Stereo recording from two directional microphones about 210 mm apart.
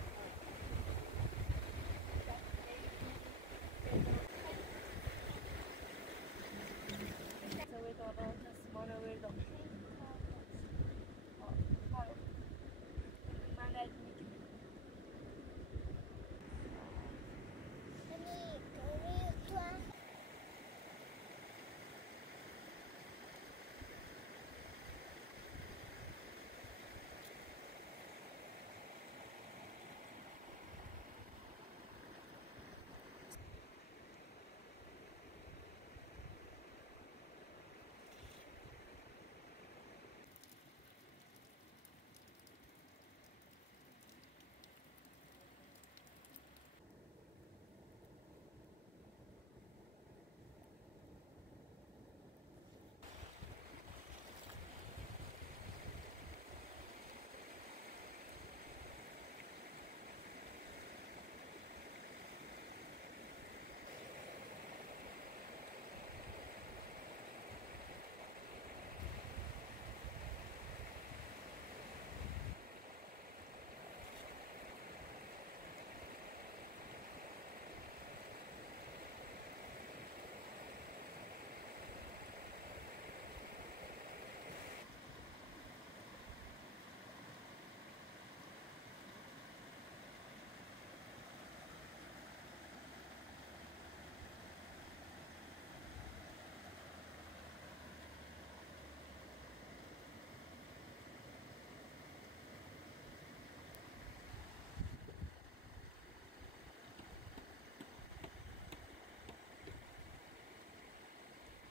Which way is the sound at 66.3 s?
45° right (ahead or behind).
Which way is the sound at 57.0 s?
40° right (ahead or behind).